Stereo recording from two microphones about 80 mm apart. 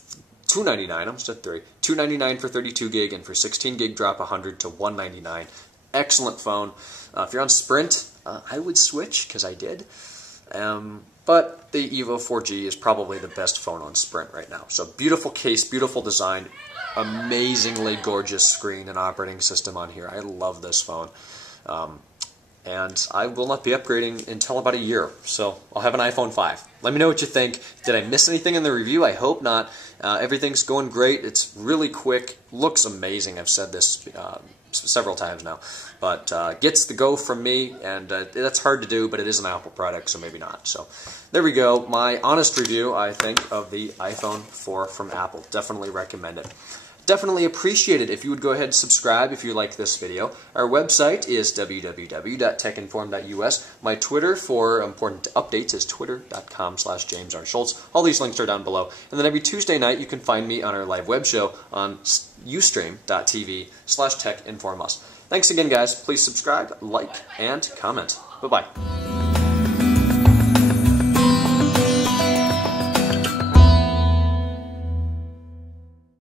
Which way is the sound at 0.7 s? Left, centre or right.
Right.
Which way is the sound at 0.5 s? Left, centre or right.
Right.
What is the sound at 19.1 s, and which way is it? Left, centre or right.
Speech, right.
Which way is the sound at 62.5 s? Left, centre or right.
Right.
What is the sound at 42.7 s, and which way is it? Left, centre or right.
Chopping, right.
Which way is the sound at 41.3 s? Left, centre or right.
Right.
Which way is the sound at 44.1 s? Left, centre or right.
Centre.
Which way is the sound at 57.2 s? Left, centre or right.
Right.